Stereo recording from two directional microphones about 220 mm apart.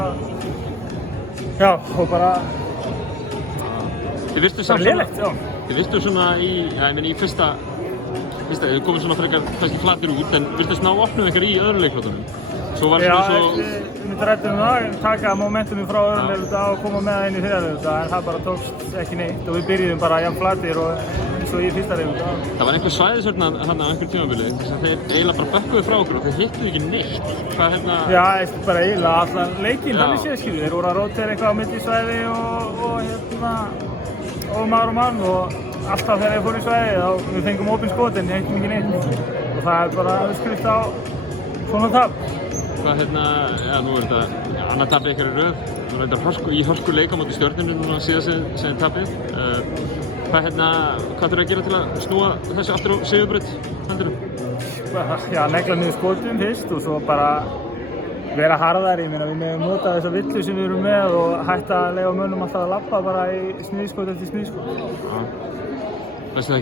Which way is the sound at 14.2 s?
10° left (ahead or behind).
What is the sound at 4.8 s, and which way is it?
Speech, 10° left (ahead or behind).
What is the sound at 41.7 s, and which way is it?
Speech, 10° left (ahead or behind).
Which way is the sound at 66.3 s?
20° left (ahead or behind).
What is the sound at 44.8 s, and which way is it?
Speech, 20° left (ahead or behind).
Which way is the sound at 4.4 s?
20° left (ahead or behind).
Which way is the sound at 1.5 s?
10° left (ahead or behind).